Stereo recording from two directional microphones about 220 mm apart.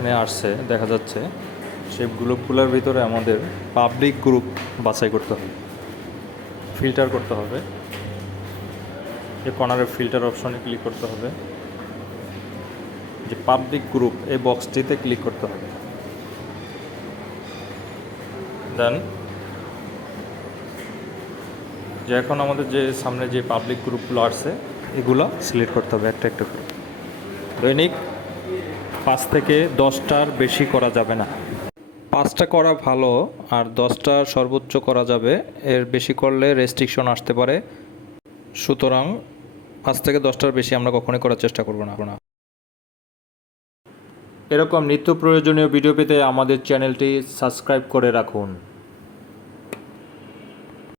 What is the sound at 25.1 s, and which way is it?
Speech, 30° left (ahead or behind).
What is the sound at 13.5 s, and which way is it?
Speech, 10° left (ahead or behind).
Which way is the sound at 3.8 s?
30° left (ahead or behind).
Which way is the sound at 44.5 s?
20° left (ahead or behind).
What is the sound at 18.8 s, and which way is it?
Speech, 10° left (ahead or behind).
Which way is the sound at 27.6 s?
15° left (ahead or behind).